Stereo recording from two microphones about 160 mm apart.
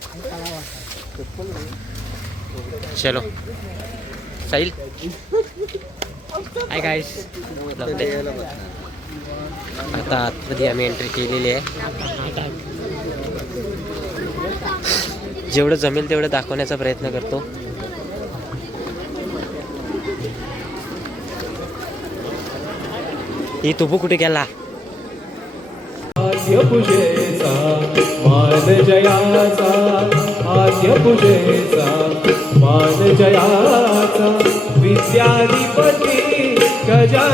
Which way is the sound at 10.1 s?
35° left (ahead or behind).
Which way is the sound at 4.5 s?
30° left (ahead or behind).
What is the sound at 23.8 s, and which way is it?
Speech, 25° left (ahead or behind).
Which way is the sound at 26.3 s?
Centre (ahead or behind).